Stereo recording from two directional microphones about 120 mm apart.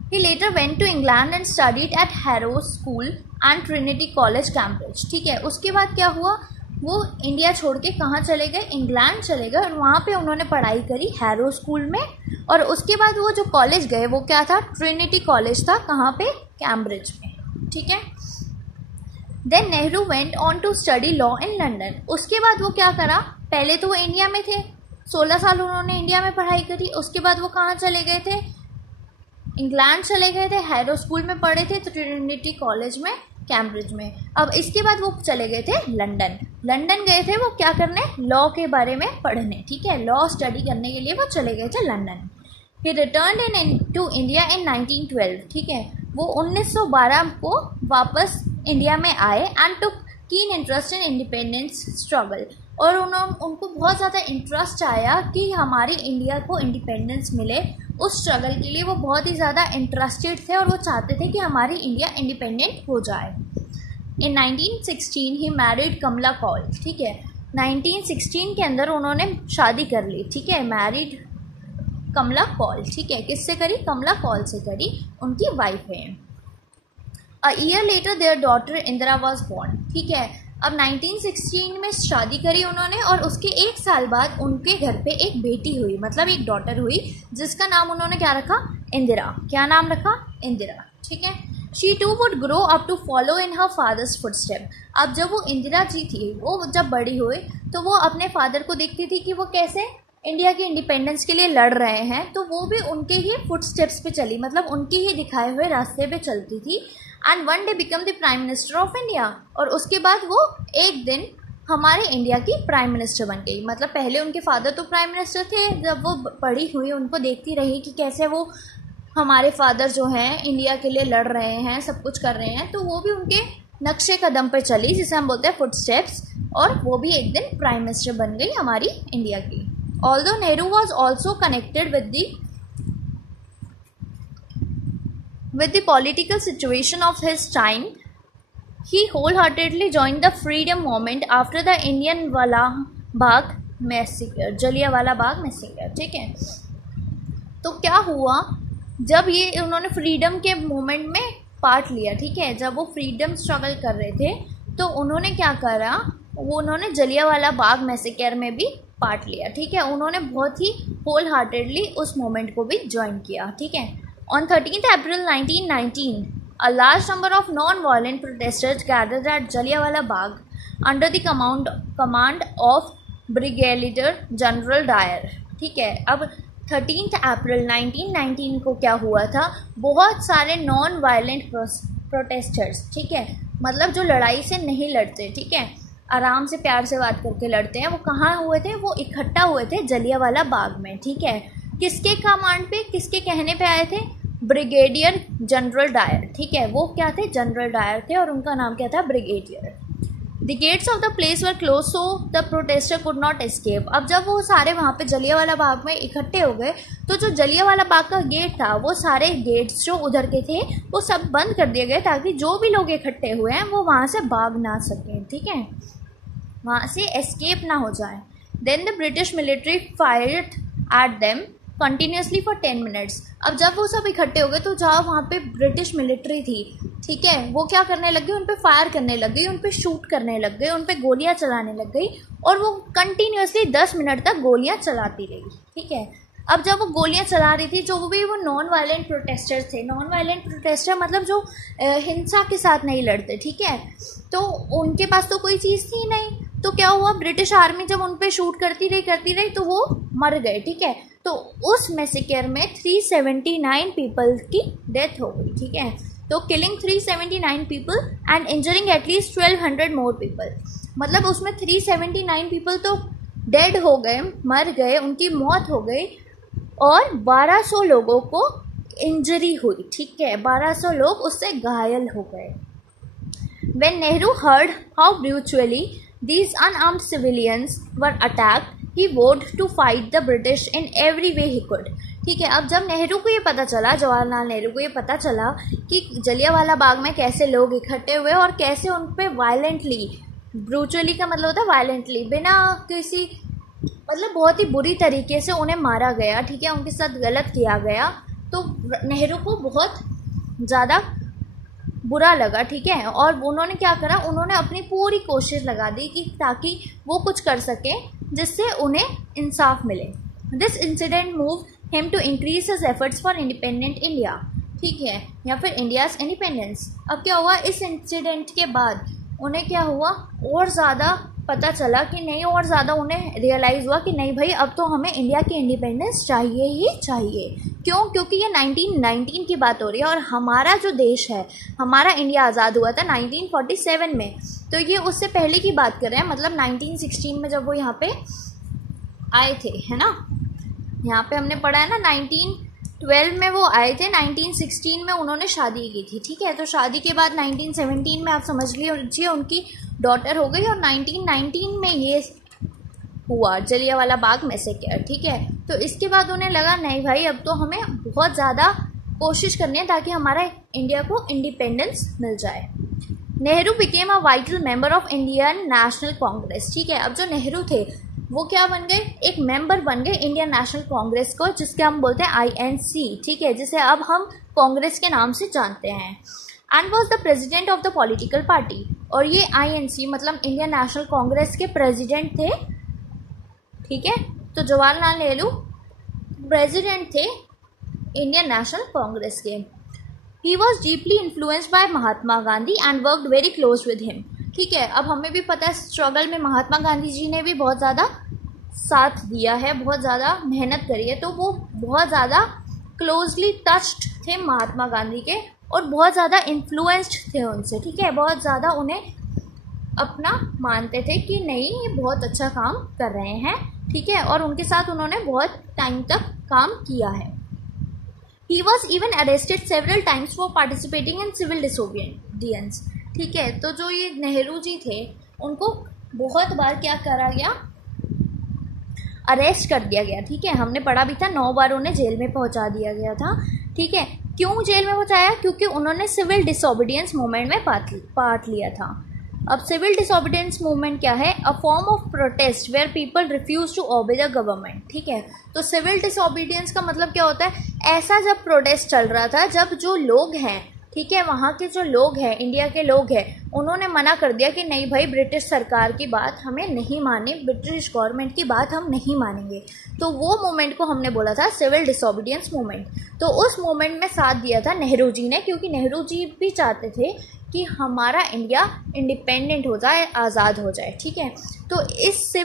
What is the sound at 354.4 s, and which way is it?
A woman's voice, 25° right (ahead or behind).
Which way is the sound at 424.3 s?
40° right (ahead or behind).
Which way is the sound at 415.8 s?
30° right (ahead or behind).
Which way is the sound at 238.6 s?
30° right (ahead or behind).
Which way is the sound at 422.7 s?
30° right (ahead or behind).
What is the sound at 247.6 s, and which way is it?
A woman's voice, 15° right (ahead or behind).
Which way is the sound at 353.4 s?
30° right (ahead or behind).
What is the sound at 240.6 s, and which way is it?
A woman's voice, 25° right (ahead or behind).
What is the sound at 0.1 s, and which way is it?
A woman's voice, 20° right (ahead or behind).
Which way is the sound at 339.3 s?
35° right (ahead or behind).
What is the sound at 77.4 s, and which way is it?
A woman's voice, 20° right (ahead or behind).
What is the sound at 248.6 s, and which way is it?
A woman's voice, 20° right (ahead or behind).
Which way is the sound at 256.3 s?
15° right (ahead or behind).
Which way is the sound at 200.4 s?
5° right (ahead or behind).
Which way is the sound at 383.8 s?
10° right (ahead or behind).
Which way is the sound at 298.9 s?
50° right (ahead or behind).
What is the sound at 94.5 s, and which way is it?
A woman's voice, 25° right (ahead or behind).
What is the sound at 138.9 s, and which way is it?
A woman's voice, 5° right (ahead or behind).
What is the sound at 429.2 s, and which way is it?
A woman's voice, 20° right (ahead or behind).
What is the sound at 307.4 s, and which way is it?
A woman's voice, 15° right (ahead or behind).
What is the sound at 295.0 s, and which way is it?
A woman's voice, 15° right (ahead or behind).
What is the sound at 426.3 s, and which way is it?
A woman's voice, 60° right (ahead or behind).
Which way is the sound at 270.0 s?
25° right (ahead or behind).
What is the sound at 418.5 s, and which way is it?
A woman's voice, 20° right (ahead or behind).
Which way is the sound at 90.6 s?
30° right (ahead or behind).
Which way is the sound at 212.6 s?
15° right (ahead or behind).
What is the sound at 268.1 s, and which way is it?
A woman's voice, 15° right (ahead or behind).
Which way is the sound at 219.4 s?
15° right (ahead or behind).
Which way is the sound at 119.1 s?
35° right (ahead or behind).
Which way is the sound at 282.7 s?
15° right (ahead or behind).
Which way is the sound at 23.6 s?
20° right (ahead or behind).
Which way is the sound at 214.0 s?
5° right (ahead or behind).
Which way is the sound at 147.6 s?
10° right (ahead or behind).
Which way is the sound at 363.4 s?
15° right (ahead or behind).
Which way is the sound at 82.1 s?
35° right (ahead or behind).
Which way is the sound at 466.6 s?
20° right (ahead or behind).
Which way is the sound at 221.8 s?
Centre (ahead or behind).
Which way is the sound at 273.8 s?
20° right (ahead or behind).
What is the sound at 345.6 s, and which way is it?
A woman's voice, 35° right (ahead or behind).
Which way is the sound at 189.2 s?
10° right (ahead or behind).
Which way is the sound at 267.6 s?
5° right (ahead or behind).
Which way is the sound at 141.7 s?
5° right (ahead or behind).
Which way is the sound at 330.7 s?
10° right (ahead or behind).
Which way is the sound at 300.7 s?
10° right (ahead or behind).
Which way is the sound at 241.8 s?
35° right (ahead or behind).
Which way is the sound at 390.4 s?
20° right (ahead or behind).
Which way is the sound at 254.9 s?
15° right (ahead or behind).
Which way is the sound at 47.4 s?
25° right (ahead or behind).